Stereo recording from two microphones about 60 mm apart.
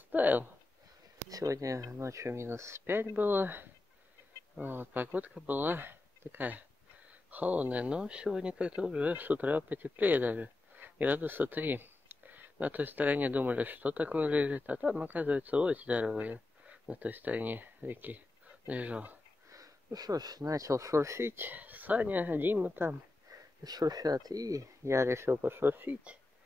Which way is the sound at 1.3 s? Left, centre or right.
Right.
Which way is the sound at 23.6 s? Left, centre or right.
Right.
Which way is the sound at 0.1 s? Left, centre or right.
Right.